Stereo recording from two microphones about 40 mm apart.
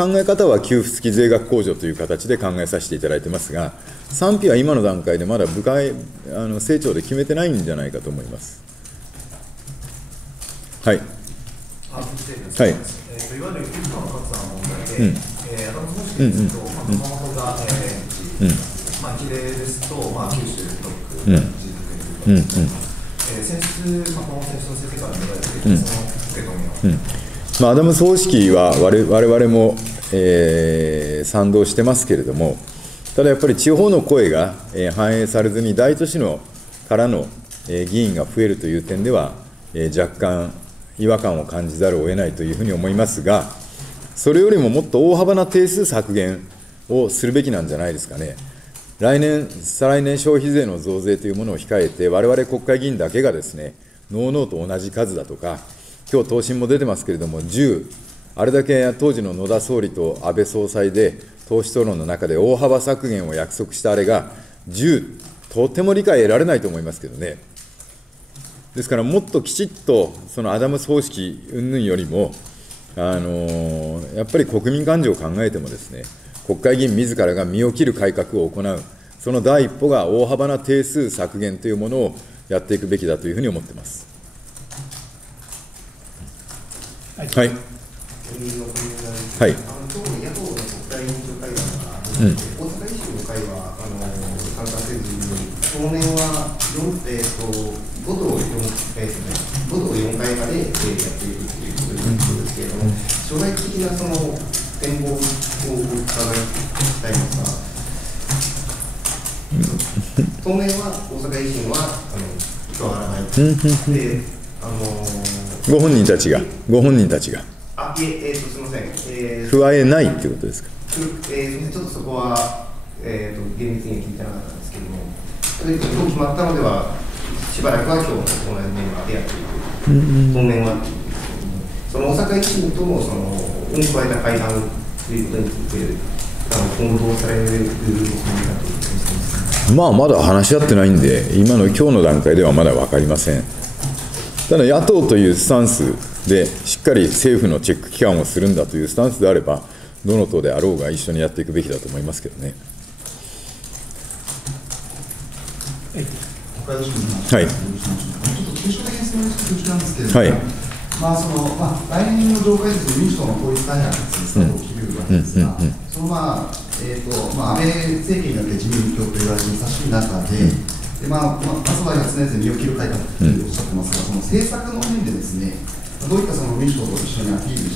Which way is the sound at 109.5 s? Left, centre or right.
Centre.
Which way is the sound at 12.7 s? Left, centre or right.
Centre.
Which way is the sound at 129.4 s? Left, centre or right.
Centre.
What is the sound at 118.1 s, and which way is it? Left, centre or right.
Speech, centre.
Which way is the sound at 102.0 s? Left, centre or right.
Centre.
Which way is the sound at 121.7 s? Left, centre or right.
Centre.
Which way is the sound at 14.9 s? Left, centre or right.
Centre.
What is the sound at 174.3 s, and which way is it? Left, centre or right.
Speech, centre.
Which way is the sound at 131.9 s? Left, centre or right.
Centre.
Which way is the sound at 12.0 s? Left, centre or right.
Right.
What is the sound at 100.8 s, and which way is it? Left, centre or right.
Speech, centre.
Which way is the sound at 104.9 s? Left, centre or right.
Centre.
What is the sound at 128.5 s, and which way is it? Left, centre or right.
Speech, centre.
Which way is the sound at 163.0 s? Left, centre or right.
Centre.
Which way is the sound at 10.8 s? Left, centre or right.
Centre.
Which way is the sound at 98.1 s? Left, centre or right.
Left.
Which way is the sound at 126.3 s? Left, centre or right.
Centre.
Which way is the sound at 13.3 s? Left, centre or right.
Left.